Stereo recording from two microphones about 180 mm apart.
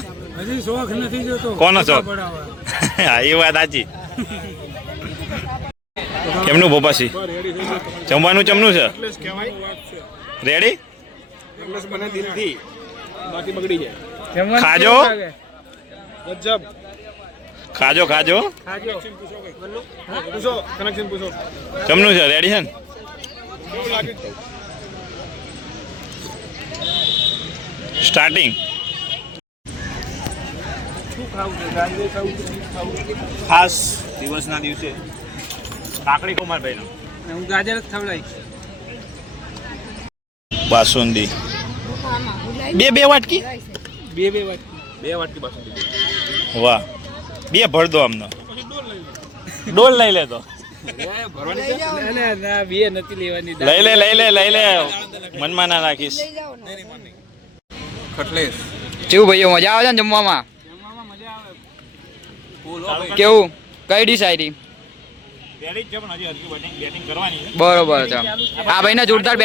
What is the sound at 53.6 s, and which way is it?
A man's voice, 10° right (ahead or behind).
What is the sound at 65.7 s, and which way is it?
A man's voice, 35° right (ahead or behind).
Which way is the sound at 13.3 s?
30° left (ahead or behind).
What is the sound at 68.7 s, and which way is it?
Speech, 5° right (ahead or behind).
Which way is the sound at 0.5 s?
10° right (ahead or behind).